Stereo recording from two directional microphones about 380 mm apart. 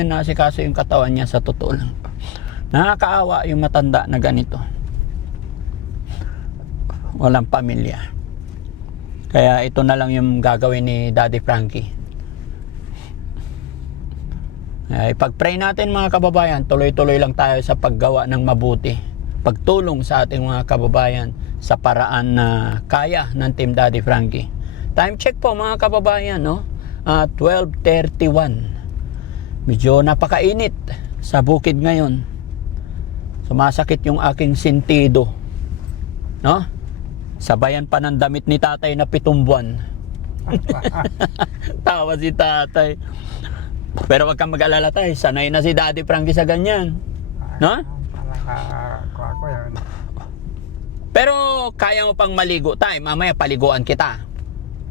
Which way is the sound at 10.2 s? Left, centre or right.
Left.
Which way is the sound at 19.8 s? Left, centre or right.
Left.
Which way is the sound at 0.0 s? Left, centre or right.
Left.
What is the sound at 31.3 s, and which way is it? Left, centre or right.
Speech, left.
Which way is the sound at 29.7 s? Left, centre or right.
Left.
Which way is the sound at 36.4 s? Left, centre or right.
Left.